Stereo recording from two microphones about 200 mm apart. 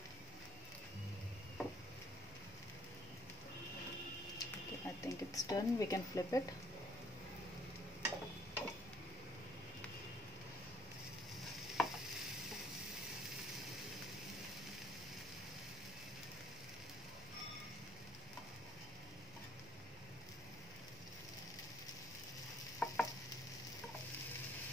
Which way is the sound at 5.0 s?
15° left (ahead or behind).